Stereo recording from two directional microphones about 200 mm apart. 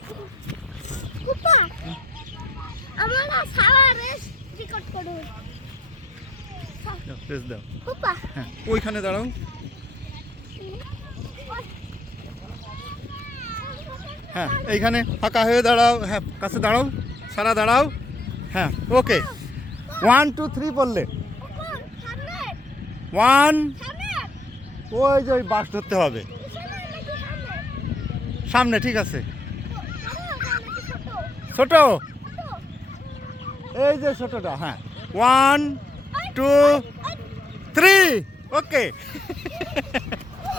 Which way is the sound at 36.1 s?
5° right (ahead or behind).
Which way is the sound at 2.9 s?
20° left (ahead or behind).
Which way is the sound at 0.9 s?
35° left (ahead or behind).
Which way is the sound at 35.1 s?
Centre (ahead or behind).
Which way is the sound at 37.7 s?
Centre (ahead or behind).